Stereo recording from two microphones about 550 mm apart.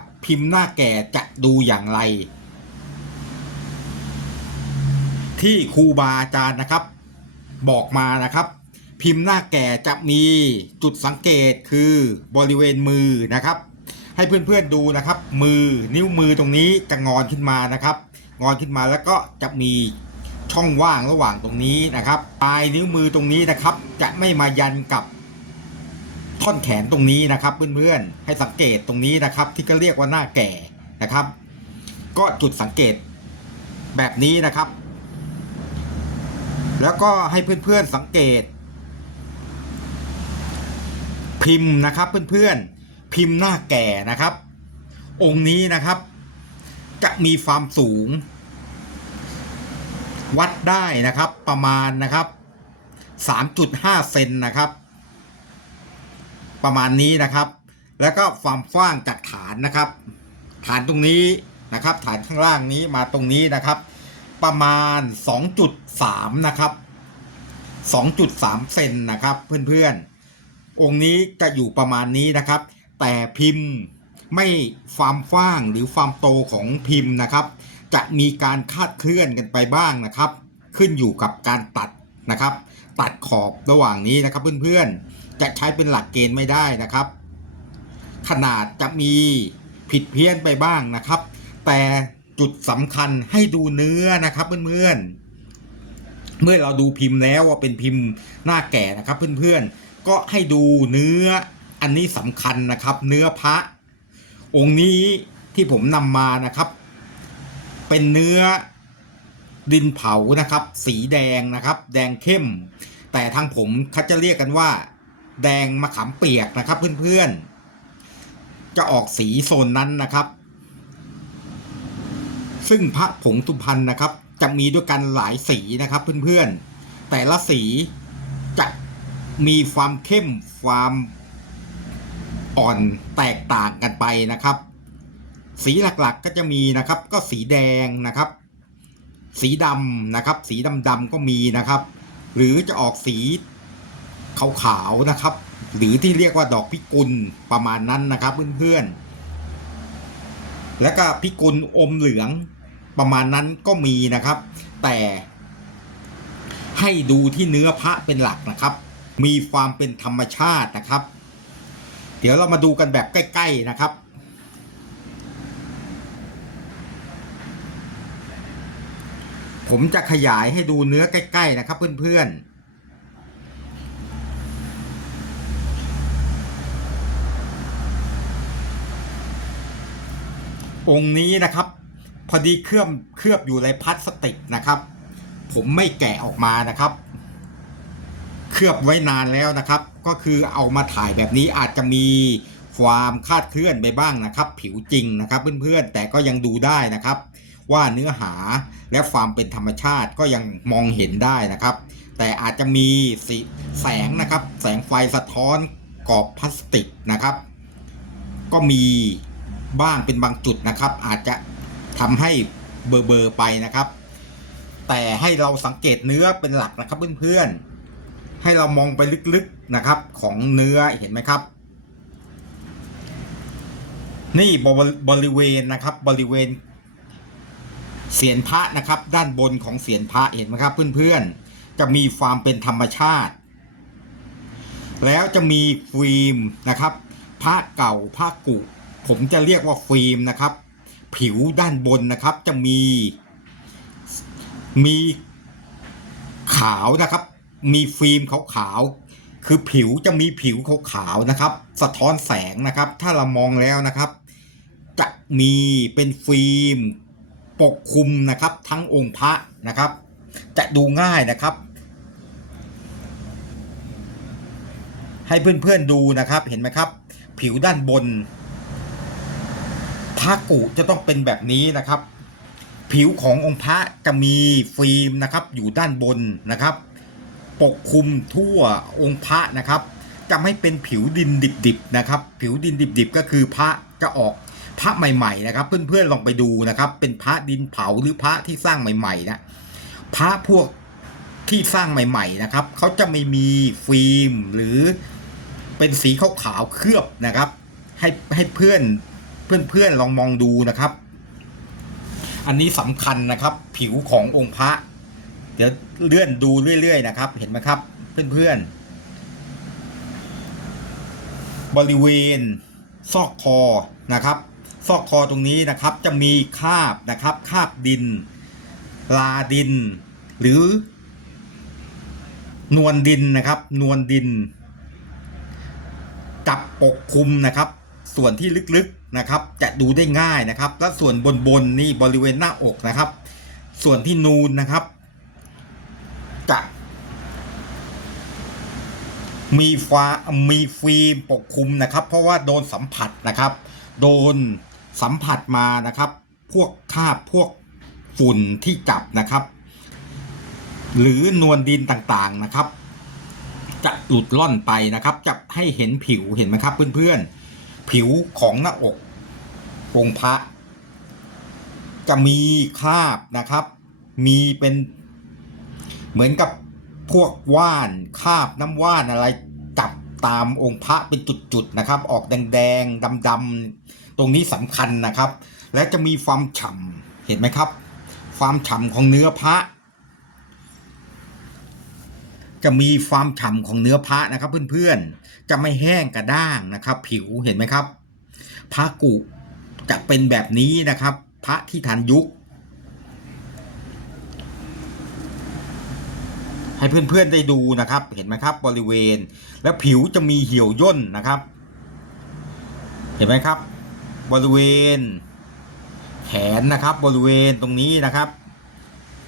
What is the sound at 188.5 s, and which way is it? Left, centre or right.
Speech, left.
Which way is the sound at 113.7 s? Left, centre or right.
Left.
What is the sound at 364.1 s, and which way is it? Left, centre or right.
Speech, left.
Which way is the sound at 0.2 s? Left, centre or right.
Left.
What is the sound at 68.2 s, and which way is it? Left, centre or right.
Speech, left.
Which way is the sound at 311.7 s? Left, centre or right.
Left.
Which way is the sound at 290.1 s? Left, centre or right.
Left.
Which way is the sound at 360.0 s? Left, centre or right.
Left.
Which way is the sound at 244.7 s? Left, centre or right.
Left.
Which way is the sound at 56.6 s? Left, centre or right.
Left.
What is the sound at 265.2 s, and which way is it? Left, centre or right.
Speech, left.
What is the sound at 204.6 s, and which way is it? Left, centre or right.
Speech, left.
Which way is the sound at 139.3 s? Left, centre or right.
Left.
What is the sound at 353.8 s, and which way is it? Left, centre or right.
Speech, left.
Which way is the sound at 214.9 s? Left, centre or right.
Left.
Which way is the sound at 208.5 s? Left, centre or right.
Left.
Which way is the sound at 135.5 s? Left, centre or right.
Left.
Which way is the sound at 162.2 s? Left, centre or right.
Left.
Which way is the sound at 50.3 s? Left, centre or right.
Left.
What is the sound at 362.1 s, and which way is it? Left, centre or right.
Speech, left.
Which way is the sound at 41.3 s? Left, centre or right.
Left.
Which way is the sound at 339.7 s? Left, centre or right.
Left.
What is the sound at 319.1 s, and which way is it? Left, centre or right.
Speech, left.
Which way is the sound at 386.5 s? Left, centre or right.
Left.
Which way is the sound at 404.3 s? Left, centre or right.
Left.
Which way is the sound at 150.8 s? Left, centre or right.
Left.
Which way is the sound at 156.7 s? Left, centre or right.
Left.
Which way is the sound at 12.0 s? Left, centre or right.
Left.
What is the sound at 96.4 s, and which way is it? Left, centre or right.
Speech, left.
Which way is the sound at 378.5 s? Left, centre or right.
Left.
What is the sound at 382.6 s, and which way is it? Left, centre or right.
Speech, left.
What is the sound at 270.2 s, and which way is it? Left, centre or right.
Speech, left.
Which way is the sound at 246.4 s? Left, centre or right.
Left.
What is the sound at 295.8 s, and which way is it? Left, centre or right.
Speech, left.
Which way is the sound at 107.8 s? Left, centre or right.
Left.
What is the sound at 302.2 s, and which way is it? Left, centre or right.
Speech, left.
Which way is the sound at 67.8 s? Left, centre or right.
Left.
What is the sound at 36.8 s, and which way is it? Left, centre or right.
A man's voice, left.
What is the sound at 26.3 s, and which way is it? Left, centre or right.
A man's voice, left.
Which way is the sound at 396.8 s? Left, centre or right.
Left.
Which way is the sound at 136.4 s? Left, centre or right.
Left.